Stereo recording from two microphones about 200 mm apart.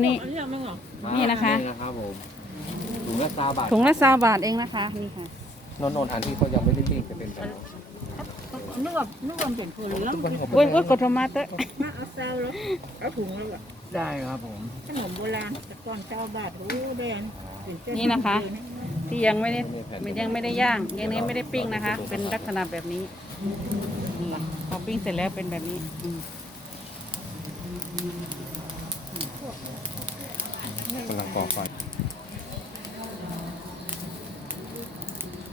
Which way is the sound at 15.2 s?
60° right (ahead or behind).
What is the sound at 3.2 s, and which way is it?
Speech, 30° left (ahead or behind).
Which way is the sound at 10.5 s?
5° left (ahead or behind).